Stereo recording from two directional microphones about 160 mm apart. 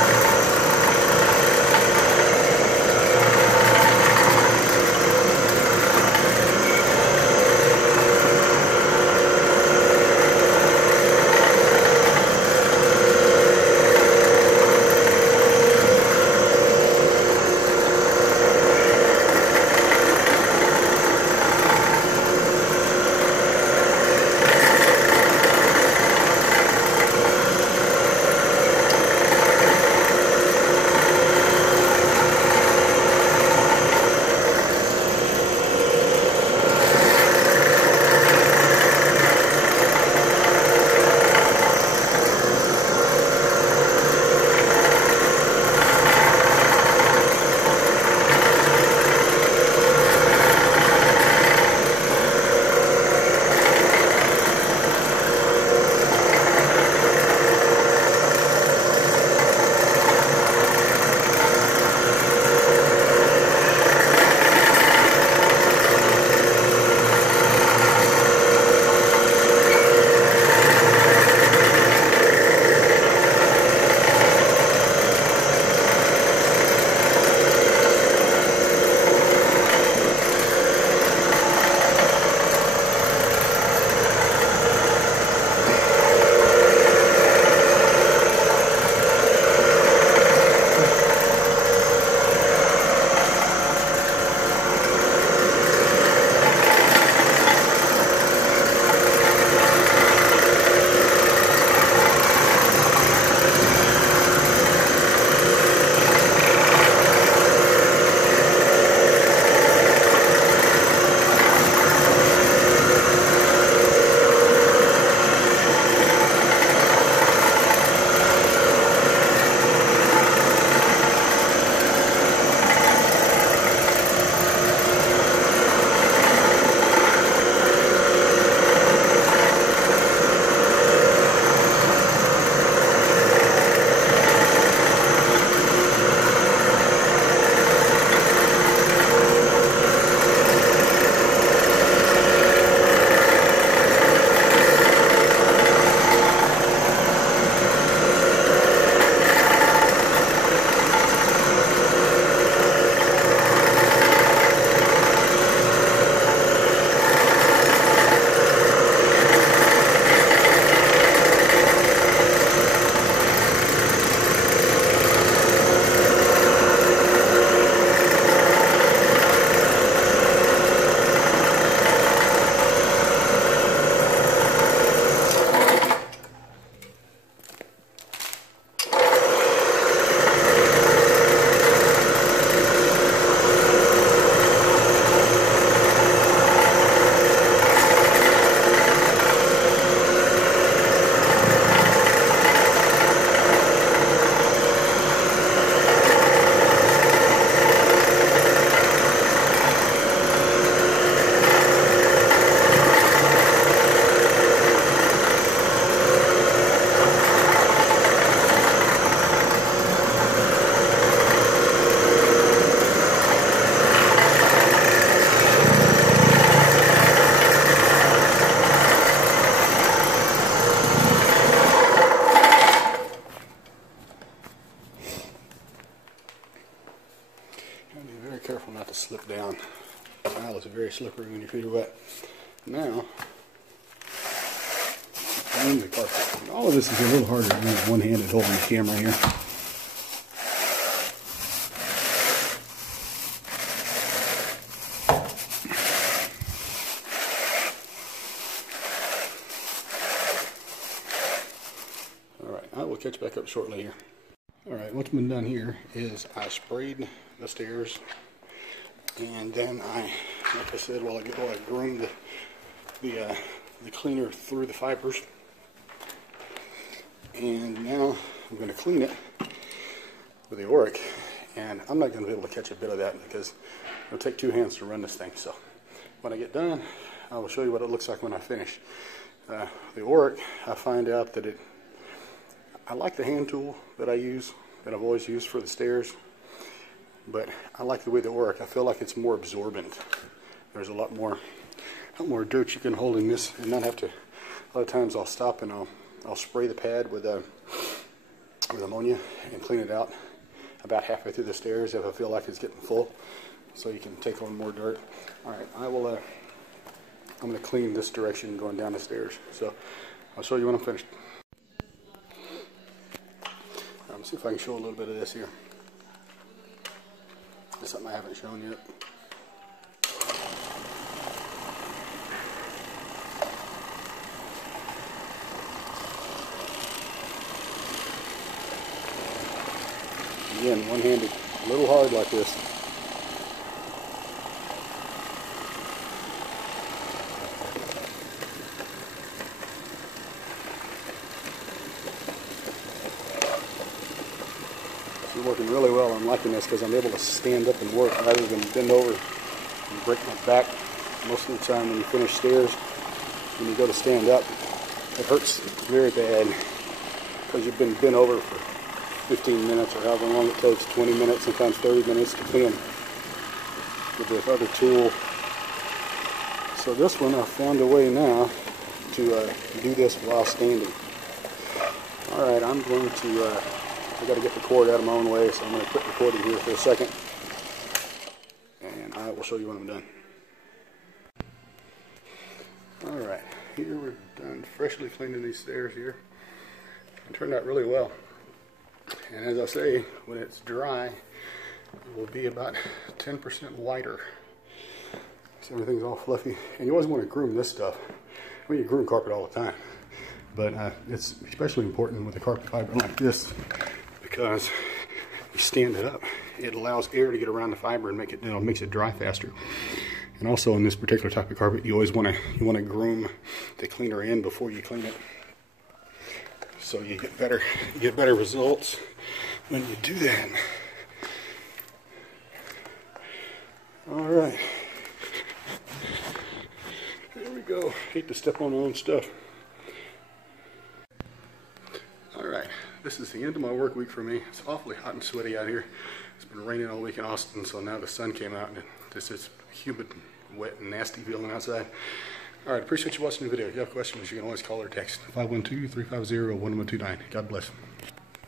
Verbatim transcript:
You have to be very careful not to slip down. The tile is very slippery when your feet are wet. Now, clean the carpet. All of this is a little harder than one-handed holding the camera here. Alright, I will catch back up shortly here. Alright, what's been done here is I sprayed the stairs, and then I, like I said, while I, while I groomed the, the, uh, the cleaner through the fibers, and now I'm going to clean it with the Auric, and I'm not going to be able to catch a bit of that because it'll take two hands to run this thing. So when I get done, I will show you what it looks like when I finish. Uh, the Auric, I find out that it, I like the hand tool that I use, that I've always used for the stairs, but I like the way the Auric, I feel like it's more absorbent. There's a lot more, a lot more dirt you can hold in this and not have to. A lot of times I'll stop and I'll, I'll spray the pad with, uh, with ammonia and clean it out about halfway through the stairs if I feel like it's getting full, so you can take on more dirt. Alright, I will, uh, I'm going to clean this direction going down the stairs, so I'll show you when I'm finished. Let's see if I can show a little bit of this here. It's something I haven't shown yet. Again, one-handed, a little hard like this. It's working really well. I'm liking this because I'm able to stand up and work rather than bend over and break my back. Most of the time when you finish stairs, when you go to stand up, it hurts very bad because you've been bent over for fifteen minutes or however long it takes, twenty minutes, sometimes thirty minutes to clean with the other tool. So this one, I found a way now to uh, do this while standing. Alright, I'm going to uh, I've got to get the cord out of my own way, so I'm going to quit recording here for a second, and I will show you when I'm done. Alright, here we're done freshly cleaning these stairs here. It turned out really well. And as I say, when it's dry, it will be about ten percent whiter. So everything's all fluffy. And you always want to groom this stuff. I mean, you groom carpet all the time. But uh, it's especially important with a carpet fiber like this, because you stand it up, it allows air to get around the fiber and make it, you know, makes it dry faster. And also in this particular type of carpet, you always want to you want to groom the cleaner in before you clean it, so you get better you get better results when you do that. All right, here we go. Hate to step on my own stuff. All right. This is the end of my work week for me. It's awfully hot and sweaty out here. It's been raining all week in Austin, so now the sun came out and this is humid, wet, and nasty feeling outside. Alright, appreciate you watching the video. If you have questions, you can always call or text five one two, three five zero, one one two nine. God bless.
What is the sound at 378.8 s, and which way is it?
Speech, 15° right (ahead or behind).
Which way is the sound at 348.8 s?
5° right (ahead or behind).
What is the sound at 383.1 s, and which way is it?
Speech, 20° left (ahead or behind).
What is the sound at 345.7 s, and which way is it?
Speech, 15° right (ahead or behind).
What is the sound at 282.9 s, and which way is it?
Speech, 15° right (ahead or behind).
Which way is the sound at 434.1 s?
10° left (ahead or behind).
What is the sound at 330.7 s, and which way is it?
Speech, 15° right (ahead or behind).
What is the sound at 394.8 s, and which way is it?
Sniff, 45° left (ahead or behind).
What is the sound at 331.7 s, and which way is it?
Speech, 5° right (ahead or behind).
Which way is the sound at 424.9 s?
25° left (ahead or behind).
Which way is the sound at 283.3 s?
15° right (ahead or behind).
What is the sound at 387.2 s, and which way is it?
Speech, 25° left (ahead or behind).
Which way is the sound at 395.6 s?
25° left (ahead or behind).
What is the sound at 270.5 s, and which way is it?
Speech, 15° right (ahead or behind).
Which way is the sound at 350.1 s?
15° right (ahead or behind).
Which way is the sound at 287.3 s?
15° right (ahead or behind).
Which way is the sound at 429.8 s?
Centre (ahead or behind).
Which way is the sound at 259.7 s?
20° right (ahead or behind).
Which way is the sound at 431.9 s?
5° left (ahead or behind).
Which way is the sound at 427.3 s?
10° left (ahead or behind).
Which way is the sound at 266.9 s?
15° right (ahead or behind).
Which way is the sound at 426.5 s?
35° left (ahead or behind).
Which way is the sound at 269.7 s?
15° right (ahead or behind).